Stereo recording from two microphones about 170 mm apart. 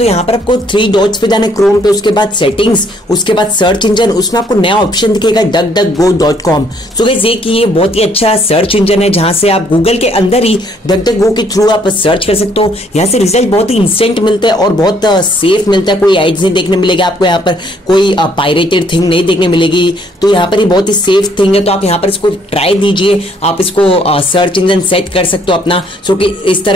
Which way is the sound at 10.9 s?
25° left (ahead or behind).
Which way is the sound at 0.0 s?
35° left (ahead or behind).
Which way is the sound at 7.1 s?
30° left (ahead or behind).